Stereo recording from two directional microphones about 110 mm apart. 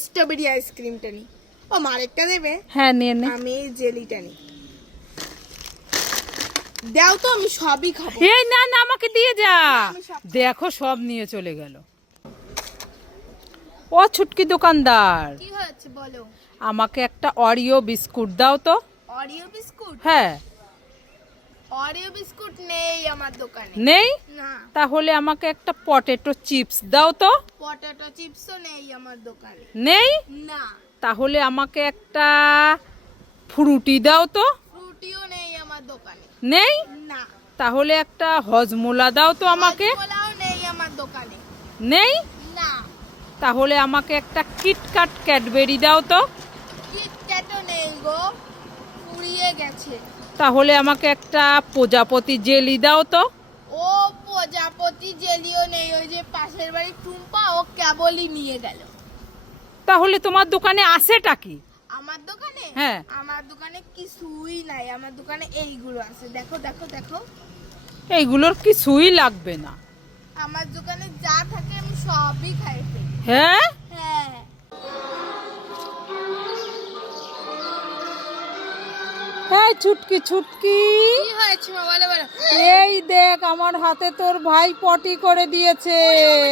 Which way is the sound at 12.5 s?
15° left (ahead or behind).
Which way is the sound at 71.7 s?
35° right (ahead or behind).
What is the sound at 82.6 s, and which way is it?
Speech, 20° right (ahead or behind).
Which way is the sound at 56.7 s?
30° right (ahead or behind).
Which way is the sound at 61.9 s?
35° right (ahead or behind).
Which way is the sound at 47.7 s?
35° right (ahead or behind).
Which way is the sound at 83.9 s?
20° right (ahead or behind).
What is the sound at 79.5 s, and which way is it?
Speech, 35° right (ahead or behind).